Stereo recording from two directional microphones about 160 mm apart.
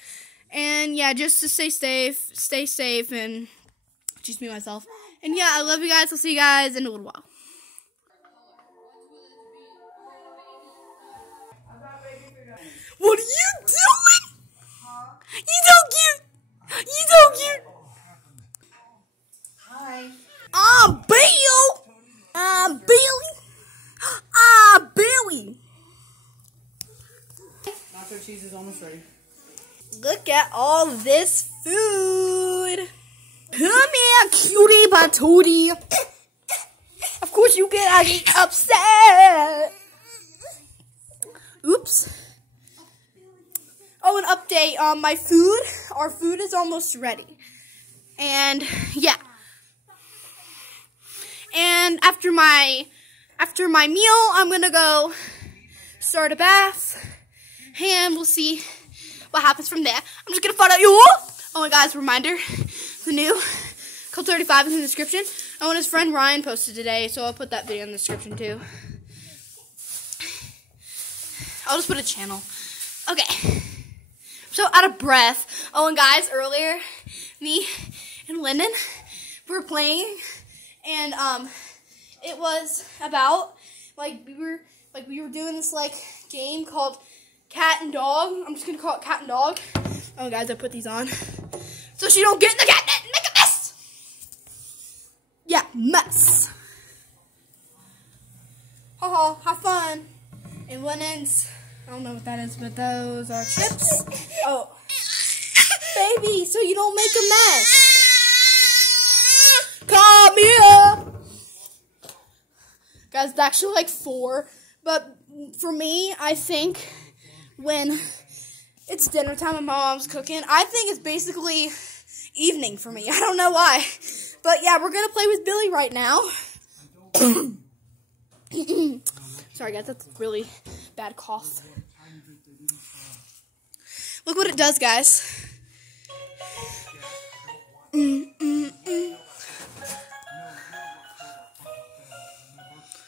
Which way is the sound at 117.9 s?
25° right (ahead or behind).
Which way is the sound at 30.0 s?
10° left (ahead or behind).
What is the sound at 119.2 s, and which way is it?
A woman's voice, 15° right (ahead or behind).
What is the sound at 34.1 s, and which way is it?
Speech, 20° right (ahead or behind).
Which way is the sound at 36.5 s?
45° left (ahead or behind).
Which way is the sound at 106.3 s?
10° right (ahead or behind).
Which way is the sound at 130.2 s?
Centre (ahead or behind).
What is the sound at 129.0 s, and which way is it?
A woman's voice, 15° right (ahead or behind).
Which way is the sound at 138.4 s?
Centre (ahead or behind).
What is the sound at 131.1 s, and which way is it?
A woman's voice, 20° right (ahead or behind).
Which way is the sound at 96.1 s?
15° right (ahead or behind).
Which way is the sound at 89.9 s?
15° right (ahead or behind).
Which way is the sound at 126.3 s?
40° right (ahead or behind).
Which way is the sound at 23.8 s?
15° right (ahead or behind).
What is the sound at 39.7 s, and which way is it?
Baby cry, 10° left (ahead or behind).